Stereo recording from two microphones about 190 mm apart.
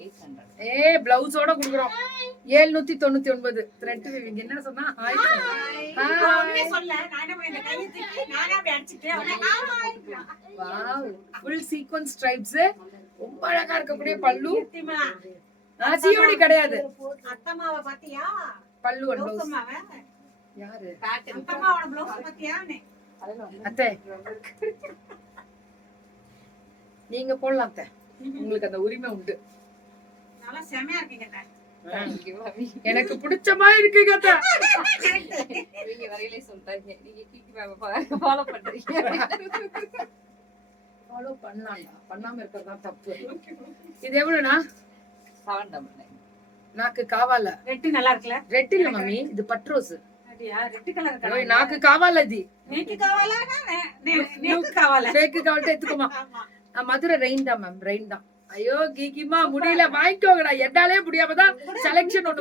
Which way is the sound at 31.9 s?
10° right (ahead or behind).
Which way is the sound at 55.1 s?
10° right (ahead or behind).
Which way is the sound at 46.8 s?
10° right (ahead or behind).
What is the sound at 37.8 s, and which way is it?
Speech, 10° right (ahead or behind).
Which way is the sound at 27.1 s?
10° right (ahead or behind).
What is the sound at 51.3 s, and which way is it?
Speech, 5° right (ahead or behind).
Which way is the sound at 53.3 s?
15° left (ahead or behind).